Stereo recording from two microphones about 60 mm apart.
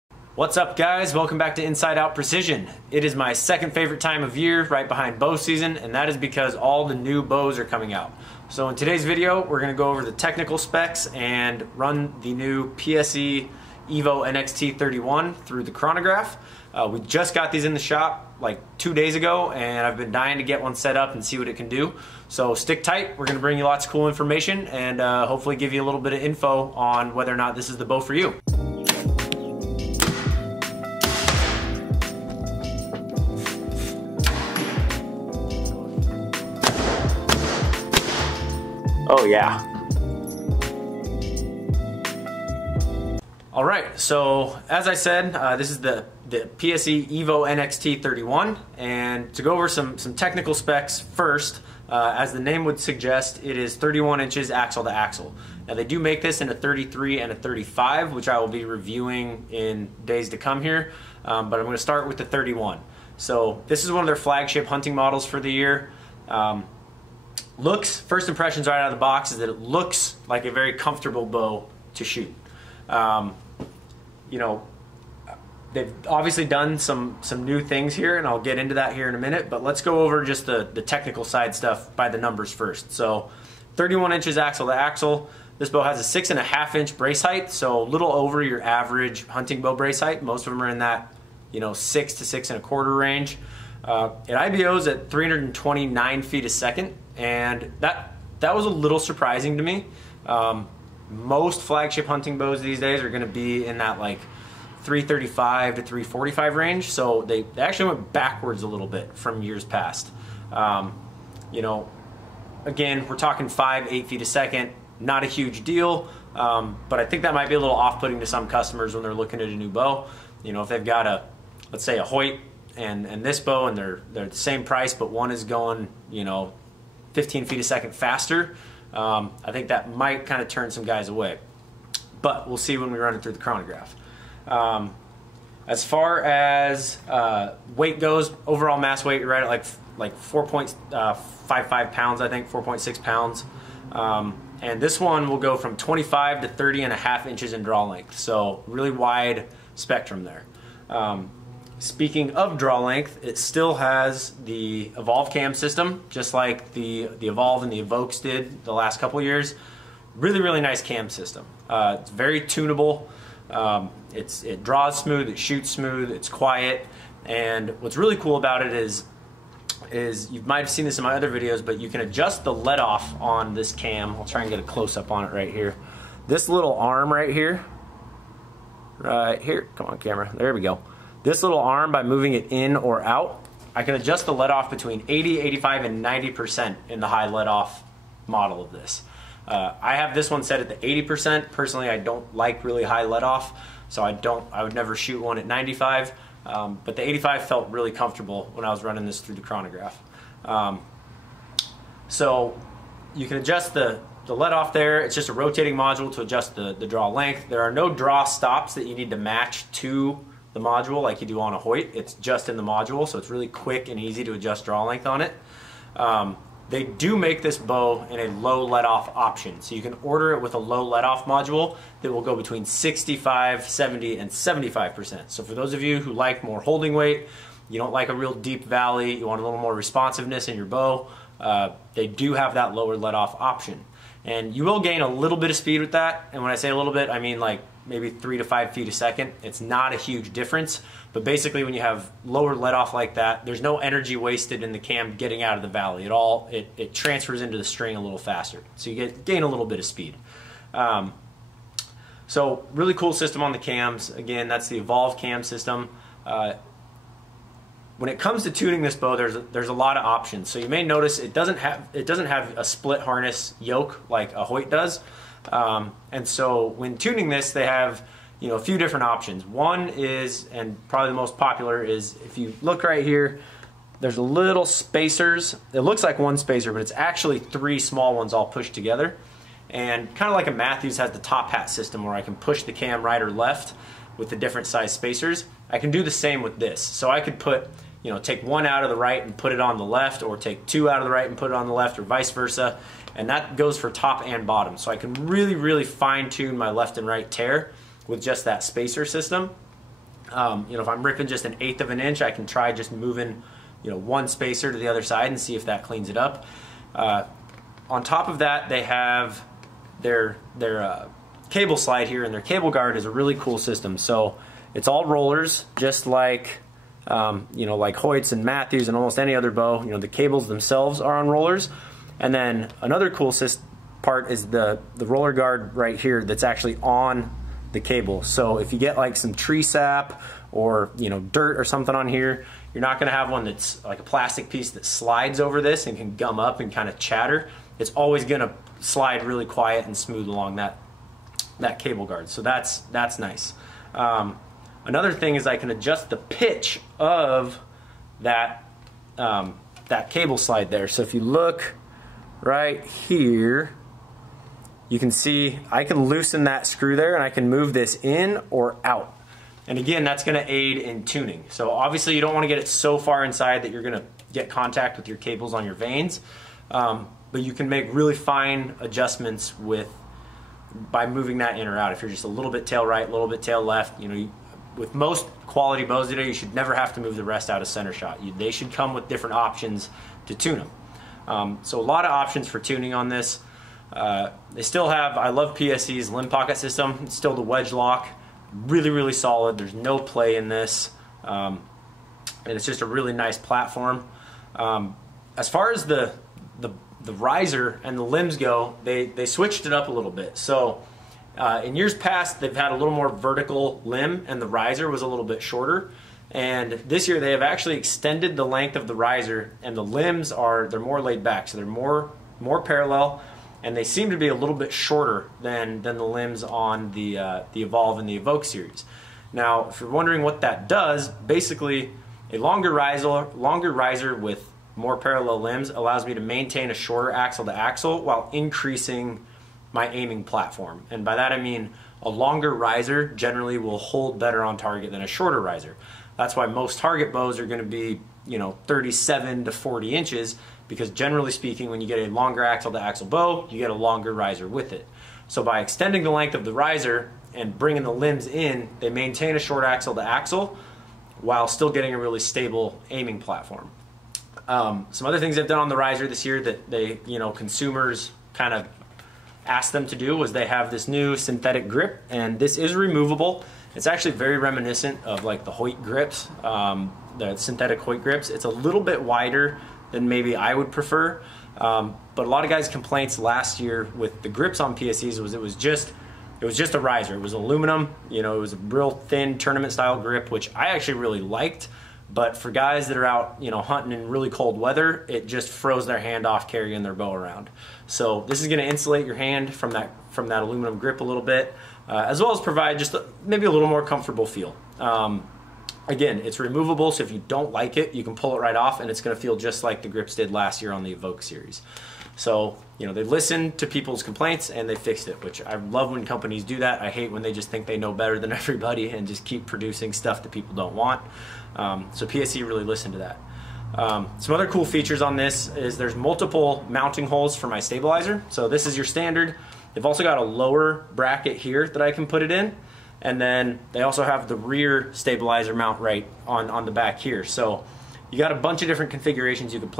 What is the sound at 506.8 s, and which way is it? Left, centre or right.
Speech, centre.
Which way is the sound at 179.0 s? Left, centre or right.
Right.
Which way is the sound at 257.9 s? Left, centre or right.
Centre.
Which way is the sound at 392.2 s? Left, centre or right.
Centre.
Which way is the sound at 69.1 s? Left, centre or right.
Centre.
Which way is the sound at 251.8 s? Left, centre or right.
Centre.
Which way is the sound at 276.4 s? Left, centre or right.
Centre.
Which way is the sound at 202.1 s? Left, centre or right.
Centre.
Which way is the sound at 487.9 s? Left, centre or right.
Centre.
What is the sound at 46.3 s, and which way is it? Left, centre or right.
Speech, centre.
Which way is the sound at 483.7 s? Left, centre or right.
Centre.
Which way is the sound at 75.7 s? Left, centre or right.
Centre.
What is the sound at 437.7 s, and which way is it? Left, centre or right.
Speech, centre.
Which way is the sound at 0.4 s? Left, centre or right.
Centre.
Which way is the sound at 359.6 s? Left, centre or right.
Centre.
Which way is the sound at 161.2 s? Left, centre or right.
Centre.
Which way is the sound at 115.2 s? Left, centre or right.
Centre.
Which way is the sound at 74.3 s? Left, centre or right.
Centre.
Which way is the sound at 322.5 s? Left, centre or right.
Right.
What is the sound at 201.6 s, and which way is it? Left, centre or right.
Finger snapping, centre.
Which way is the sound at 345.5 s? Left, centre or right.
Centre.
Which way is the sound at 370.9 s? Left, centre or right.
Centre.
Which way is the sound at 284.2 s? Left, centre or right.
Centre.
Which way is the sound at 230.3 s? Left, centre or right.
Centre.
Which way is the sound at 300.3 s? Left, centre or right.
Centre.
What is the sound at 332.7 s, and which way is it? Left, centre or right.
Speech, centre.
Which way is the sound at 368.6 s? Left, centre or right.
Centre.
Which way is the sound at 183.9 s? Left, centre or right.
Centre.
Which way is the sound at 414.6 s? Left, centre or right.
Centre.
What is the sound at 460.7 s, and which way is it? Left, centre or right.
Speech, centre.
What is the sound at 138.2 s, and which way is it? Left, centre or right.
Speech, centre.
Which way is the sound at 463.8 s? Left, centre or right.
Centre.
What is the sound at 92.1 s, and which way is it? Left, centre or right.
A man's voice, centre.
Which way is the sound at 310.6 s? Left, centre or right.
Centre.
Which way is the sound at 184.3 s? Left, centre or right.
Centre.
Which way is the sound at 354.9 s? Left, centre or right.
Right.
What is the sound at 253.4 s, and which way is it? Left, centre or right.
Speech, centre.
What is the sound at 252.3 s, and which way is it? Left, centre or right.
Speech, centre.